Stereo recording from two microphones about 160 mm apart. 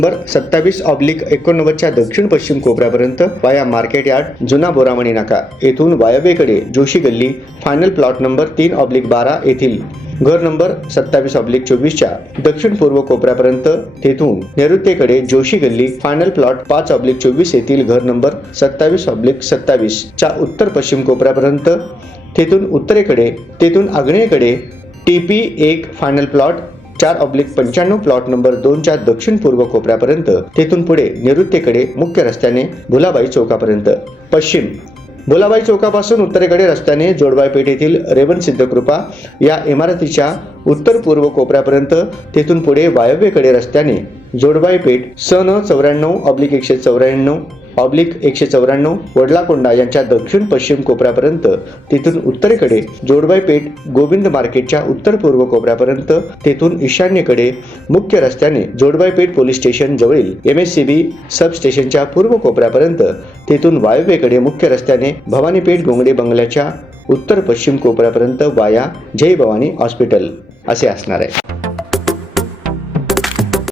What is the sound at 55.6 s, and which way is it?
Speech, 10° left (ahead or behind).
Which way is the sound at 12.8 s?
20° left (ahead or behind).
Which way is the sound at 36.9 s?
10° left (ahead or behind).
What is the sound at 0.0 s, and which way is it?
A man's voice, 15° left (ahead or behind).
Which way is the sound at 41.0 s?
5° left (ahead or behind).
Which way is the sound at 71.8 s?
Centre (ahead or behind).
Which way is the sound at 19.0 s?
10° left (ahead or behind).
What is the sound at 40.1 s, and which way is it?
Speech, 20° left (ahead or behind).